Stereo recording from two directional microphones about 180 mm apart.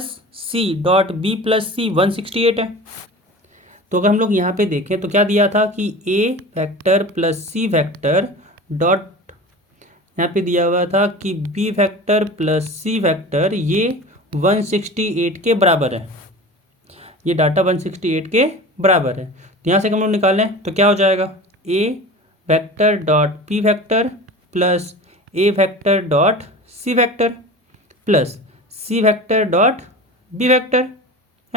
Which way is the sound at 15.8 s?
35° right (ahead or behind).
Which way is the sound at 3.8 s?
45° right (ahead or behind).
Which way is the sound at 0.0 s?
30° right (ahead or behind).